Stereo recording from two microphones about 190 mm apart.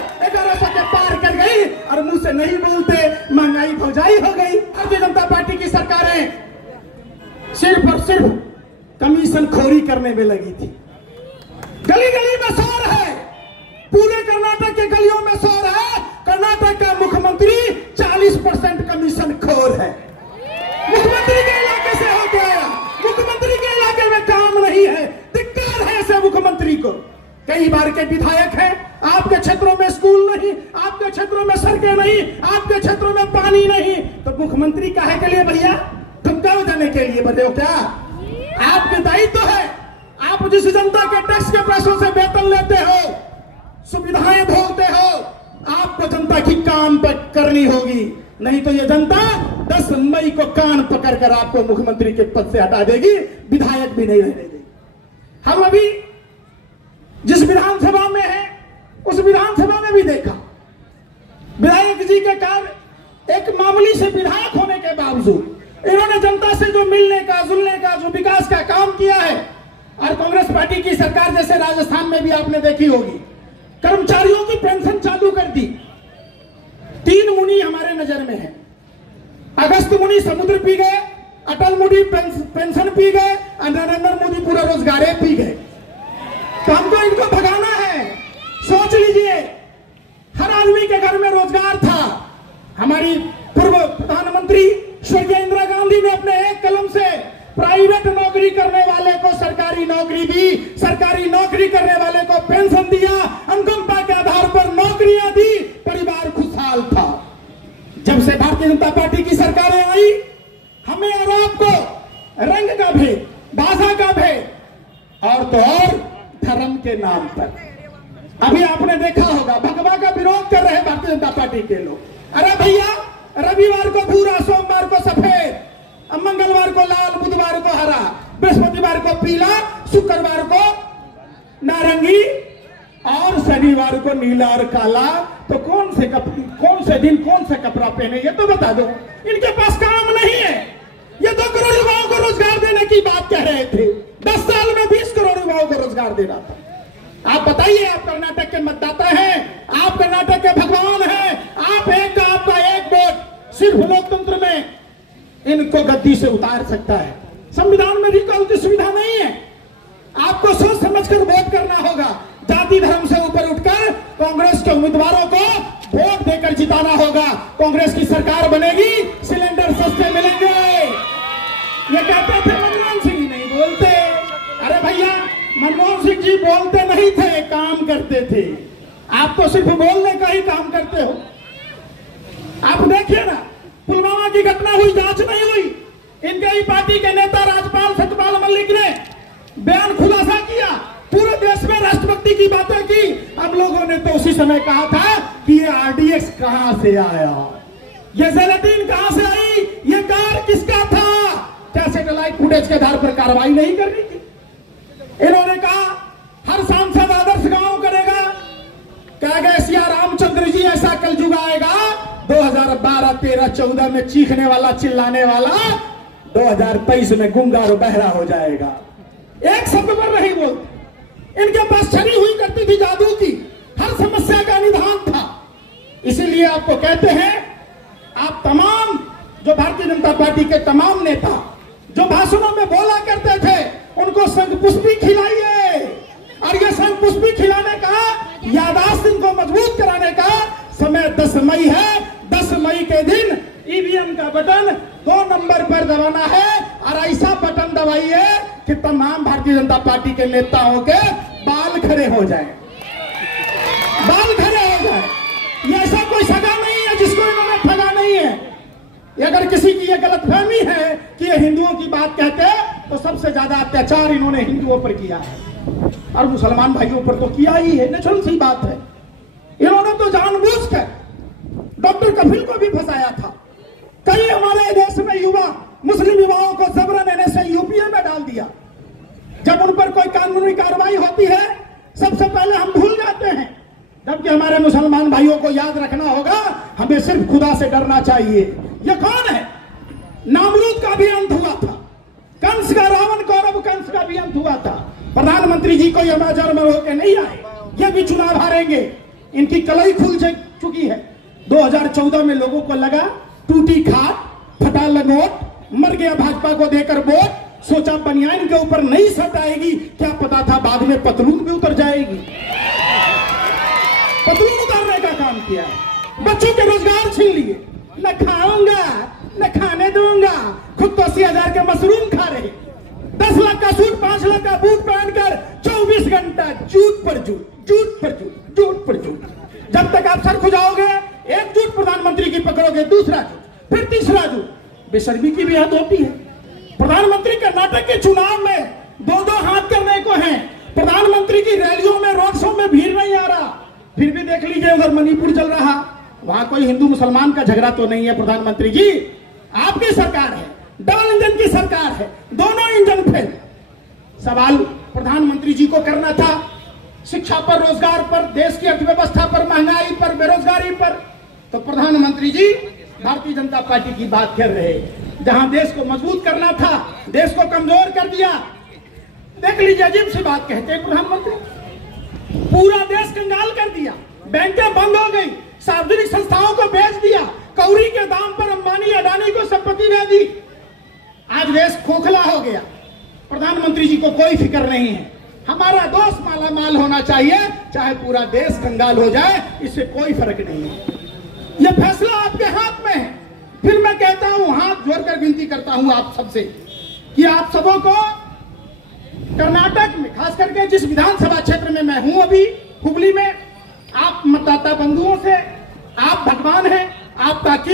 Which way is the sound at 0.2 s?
60° left (ahead or behind).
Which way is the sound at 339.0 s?
90° left.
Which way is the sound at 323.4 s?
80° left.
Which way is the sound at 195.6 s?
65° left (ahead or behind).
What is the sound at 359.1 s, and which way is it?
A woman's voice, 60° left (ahead or behind).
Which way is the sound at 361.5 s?
60° left (ahead or behind).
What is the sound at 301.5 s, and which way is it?
A man's voice, 90° left.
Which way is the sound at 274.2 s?
90° left.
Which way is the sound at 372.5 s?
65° left (ahead or behind).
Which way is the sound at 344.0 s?
75° left (ahead or behind).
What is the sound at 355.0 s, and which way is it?
A woman's voice, 60° left (ahead or behind).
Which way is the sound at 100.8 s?
80° left.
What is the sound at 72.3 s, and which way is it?
Speech, 60° left (ahead or behind).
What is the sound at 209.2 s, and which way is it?
A man's voice, 70° left (ahead or behind).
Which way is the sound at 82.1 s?
60° left (ahead or behind).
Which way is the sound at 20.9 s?
60° left (ahead or behind).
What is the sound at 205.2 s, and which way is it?
Speech, 65° left (ahead or behind).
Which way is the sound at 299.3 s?
90° left.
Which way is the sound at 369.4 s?
70° left (ahead or behind).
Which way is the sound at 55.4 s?
60° left (ahead or behind).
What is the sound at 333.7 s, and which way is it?
Speech, 80° left.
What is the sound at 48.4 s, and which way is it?
A man's voice, 60° left (ahead or behind).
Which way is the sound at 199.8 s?
65° left (ahead or behind).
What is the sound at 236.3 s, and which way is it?
Speech, 85° left.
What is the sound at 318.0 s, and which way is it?
Speech, 90° left.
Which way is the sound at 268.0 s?
60° left (ahead or behind).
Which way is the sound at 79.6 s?
60° left (ahead or behind).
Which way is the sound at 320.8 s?
85° left.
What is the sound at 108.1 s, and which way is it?
Music, 65° left (ahead or behind).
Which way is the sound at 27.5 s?
60° left (ahead or behind).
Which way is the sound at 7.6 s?
60° left (ahead or behind).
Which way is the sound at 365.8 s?
60° left (ahead or behind).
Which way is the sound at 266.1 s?
90° left.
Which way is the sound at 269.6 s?
90° left.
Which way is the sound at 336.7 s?
70° left (ahead or behind).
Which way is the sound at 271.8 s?
90° left.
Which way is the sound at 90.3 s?
55° left (ahead or behind).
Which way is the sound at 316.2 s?
80° left.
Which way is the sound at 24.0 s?
60° left (ahead or behind).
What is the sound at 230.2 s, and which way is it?
Speech, 85° left.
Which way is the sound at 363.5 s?
65° left (ahead or behind).